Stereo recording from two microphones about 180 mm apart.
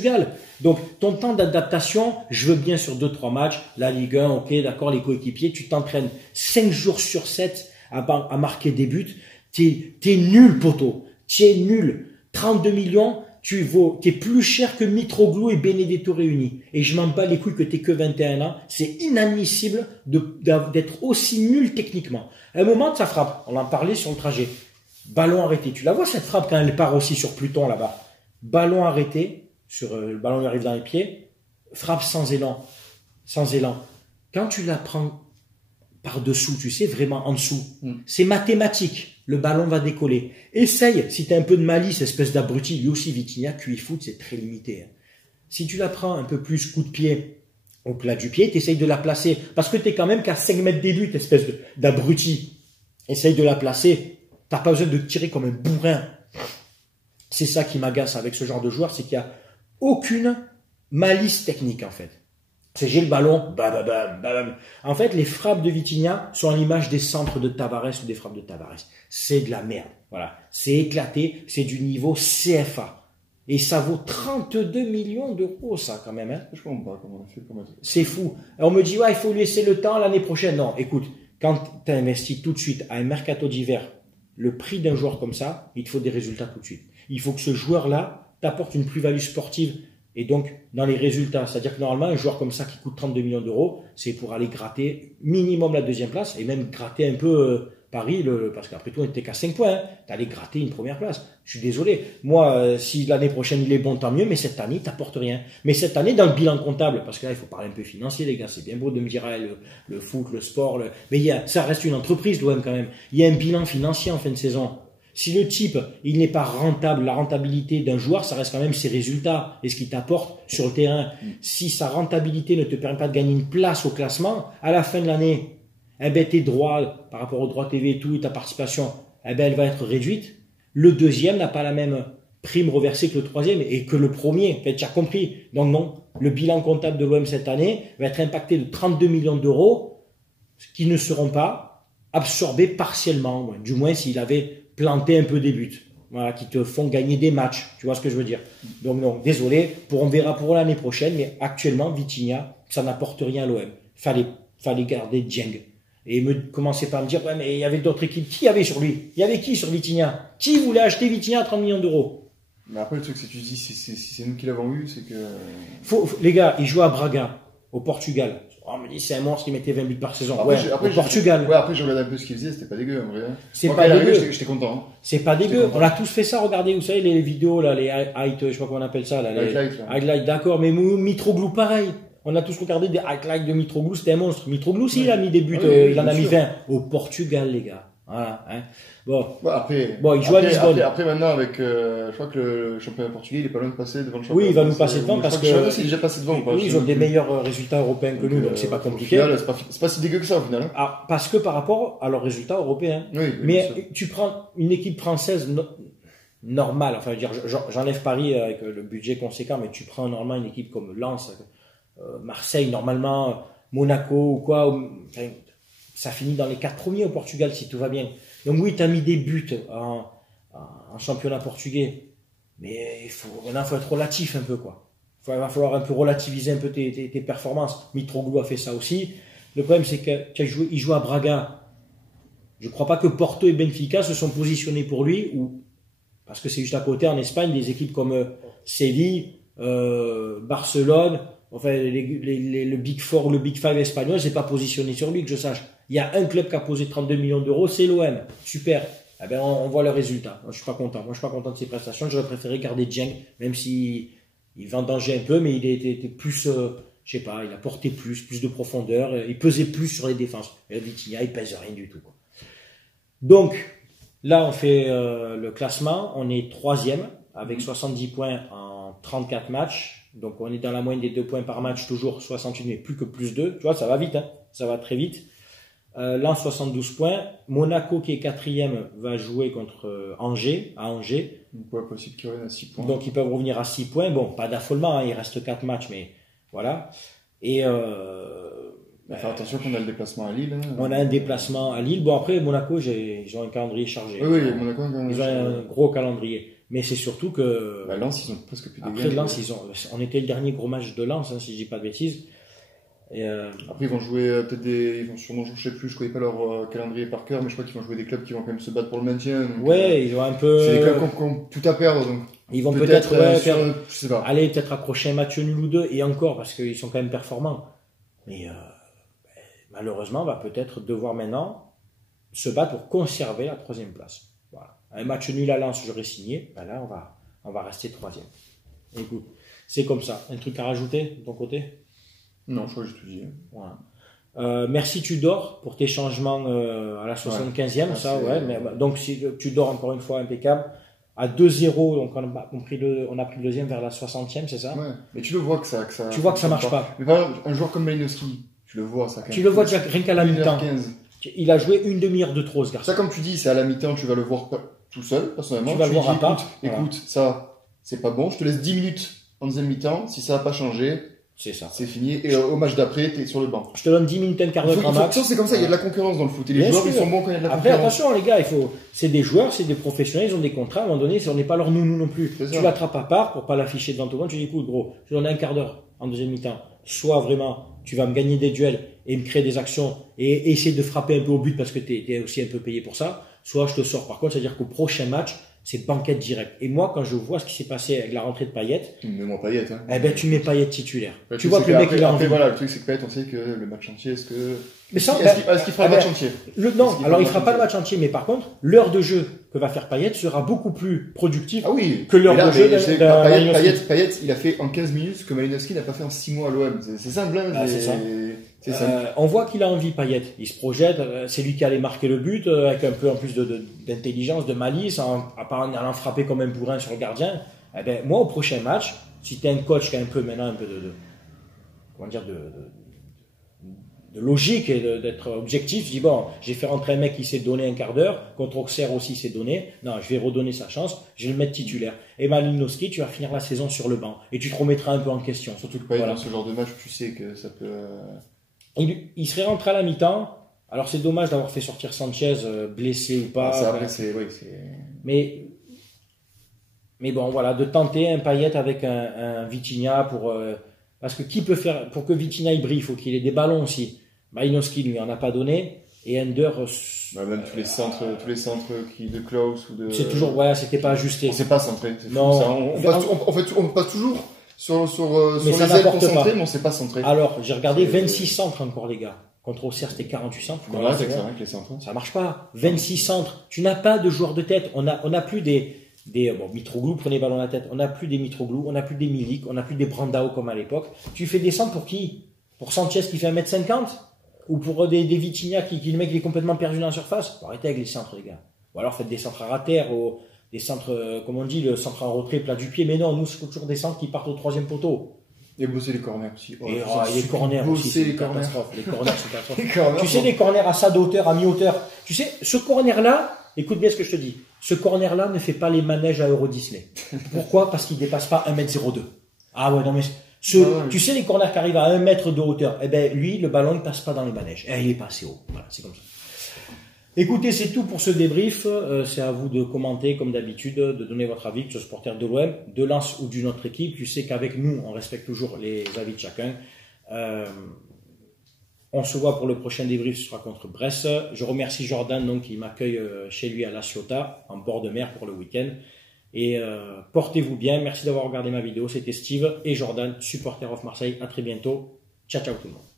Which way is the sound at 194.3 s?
5° left (ahead or behind).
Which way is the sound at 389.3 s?
10° right (ahead or behind).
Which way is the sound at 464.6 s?
15° right (ahead or behind).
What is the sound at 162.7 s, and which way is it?
Speech, 10° right (ahead or behind).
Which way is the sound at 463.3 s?
15° right (ahead or behind).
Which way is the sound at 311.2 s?
15° right (ahead or behind).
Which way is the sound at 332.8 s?
15° right (ahead or behind).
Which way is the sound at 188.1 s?
5° left (ahead or behind).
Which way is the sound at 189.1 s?
10° left (ahead or behind).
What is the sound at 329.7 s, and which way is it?
Speech, 10° left (ahead or behind).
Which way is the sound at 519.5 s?
5° left (ahead or behind).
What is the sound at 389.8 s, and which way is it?
Speech, 10° left (ahead or behind).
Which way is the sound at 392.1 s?
10° right (ahead or behind).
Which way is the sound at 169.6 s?
10° left (ahead or behind).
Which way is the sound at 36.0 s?
5° left (ahead or behind).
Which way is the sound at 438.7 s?
5° left (ahead or behind).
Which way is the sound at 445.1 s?
15° left (ahead or behind).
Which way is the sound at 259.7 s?
5° left (ahead or behind).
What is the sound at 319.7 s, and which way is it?
Speech, 10° left (ahead or behind).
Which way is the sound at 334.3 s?
10° left (ahead or behind).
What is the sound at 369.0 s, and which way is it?
Speech, 10° left (ahead or behind).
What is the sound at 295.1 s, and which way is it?
Speech, 10° left (ahead or behind).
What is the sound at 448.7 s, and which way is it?
Speech, 5° left (ahead or behind).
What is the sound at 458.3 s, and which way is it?
Speech, 10° right (ahead or behind).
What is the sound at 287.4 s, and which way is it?
Speech, 10° left (ahead or behind).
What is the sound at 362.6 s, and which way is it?
Speech, 10° right (ahead or behind).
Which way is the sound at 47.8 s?
5° left (ahead or behind).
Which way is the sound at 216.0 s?
5° left (ahead or behind).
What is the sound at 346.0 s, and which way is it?
Speech, 10° left (ahead or behind).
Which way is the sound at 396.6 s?
10° left (ahead or behind).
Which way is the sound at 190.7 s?
5° right (ahead or behind).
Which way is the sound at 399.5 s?
5° left (ahead or behind).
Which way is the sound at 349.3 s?
5° left (ahead or behind).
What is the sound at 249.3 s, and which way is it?
A man's voice, 5° left (ahead or behind).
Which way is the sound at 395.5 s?
10° right (ahead or behind).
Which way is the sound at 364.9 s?
10° right (ahead or behind).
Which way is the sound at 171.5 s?
10° right (ahead or behind).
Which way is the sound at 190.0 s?
5° left (ahead or behind).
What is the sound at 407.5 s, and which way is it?
A man's voice, 10° left (ahead or behind).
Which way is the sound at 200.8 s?
5° left (ahead or behind).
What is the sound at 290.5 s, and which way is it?
Speech, 10° left (ahead or behind).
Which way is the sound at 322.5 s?
10° left (ahead or behind).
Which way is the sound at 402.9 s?
10° left (ahead or behind).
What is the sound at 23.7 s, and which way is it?
Speech, 5° left (ahead or behind).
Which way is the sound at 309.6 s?
5° left (ahead or behind).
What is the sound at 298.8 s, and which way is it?
Speech, 10° left (ahead or behind).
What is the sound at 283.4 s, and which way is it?
Speech, 10° left (ahead or behind).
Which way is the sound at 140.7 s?
5° left (ahead or behind).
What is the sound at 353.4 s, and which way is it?
Speech, 10° right (ahead or behind).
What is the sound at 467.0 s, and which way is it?
Speech, 10° left (ahead or behind).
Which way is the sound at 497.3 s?
15° right (ahead or behind).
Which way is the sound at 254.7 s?
5° left (ahead or behind).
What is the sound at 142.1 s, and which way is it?
Speech, 5° left (ahead or behind).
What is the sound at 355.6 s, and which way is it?
Speech, 10° left (ahead or behind).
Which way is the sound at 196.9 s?
5° left (ahead or behind).